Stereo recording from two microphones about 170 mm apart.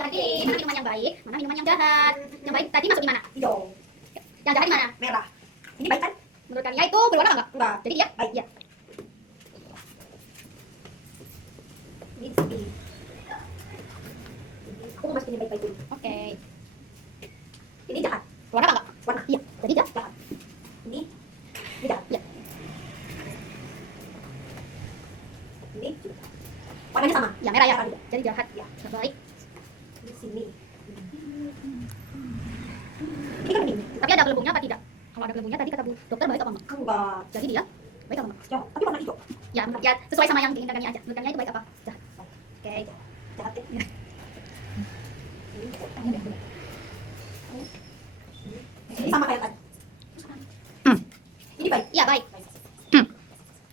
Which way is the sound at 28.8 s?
60° right (ahead or behind).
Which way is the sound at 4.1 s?
65° right (ahead or behind).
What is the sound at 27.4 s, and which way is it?
Bleat, 70° right (ahead or behind).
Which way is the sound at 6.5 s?
75° right (ahead or behind).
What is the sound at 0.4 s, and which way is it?
Speech, 70° right (ahead or behind).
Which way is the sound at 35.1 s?
90° right.